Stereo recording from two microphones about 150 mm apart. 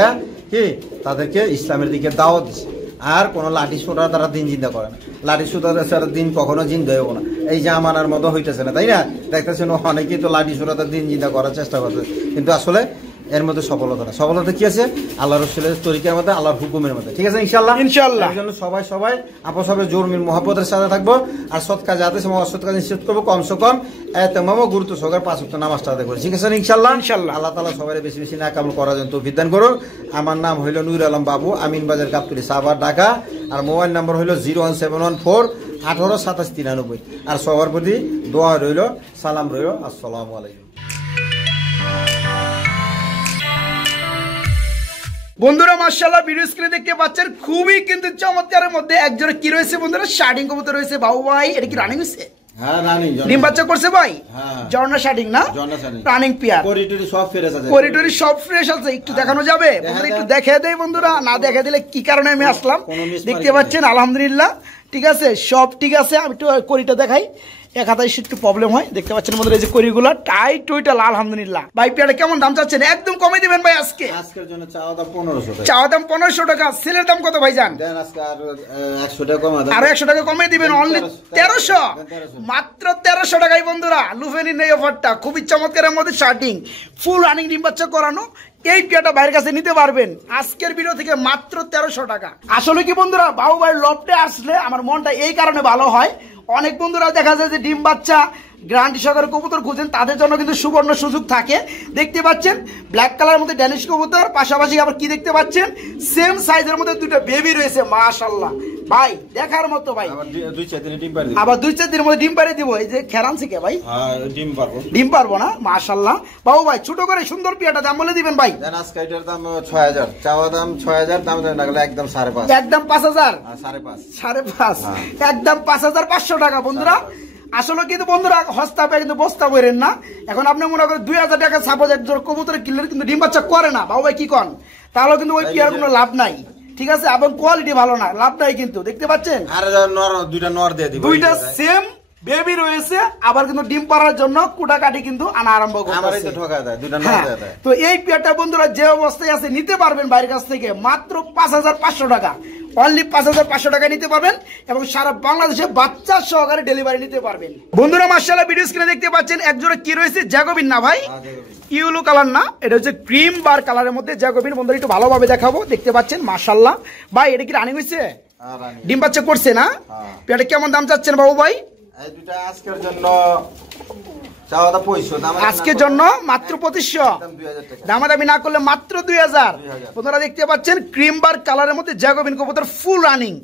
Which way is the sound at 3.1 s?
25° right (ahead or behind).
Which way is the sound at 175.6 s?
Centre (ahead or behind).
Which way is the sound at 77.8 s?
30° left (ahead or behind).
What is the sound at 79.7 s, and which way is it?
A man's voice, 5° right (ahead or behind).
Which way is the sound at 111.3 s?
5° left (ahead or behind).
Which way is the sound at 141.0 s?
20° left (ahead or behind).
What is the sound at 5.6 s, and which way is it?
Speech, 15° right (ahead or behind).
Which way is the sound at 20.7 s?
25° right (ahead or behind).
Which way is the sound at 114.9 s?
15° left (ahead or behind).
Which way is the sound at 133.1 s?
Centre (ahead or behind).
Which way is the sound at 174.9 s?
30° right (ahead or behind).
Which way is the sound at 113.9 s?
45° right (ahead or behind).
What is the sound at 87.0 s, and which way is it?
Speech, 40° right (ahead or behind).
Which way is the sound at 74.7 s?
45° left (ahead or behind).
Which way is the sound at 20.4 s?
Centre (ahead or behind).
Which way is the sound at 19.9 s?
20° right (ahead or behind).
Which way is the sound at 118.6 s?
40° right (ahead or behind).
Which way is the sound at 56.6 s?
45° left (ahead or behind).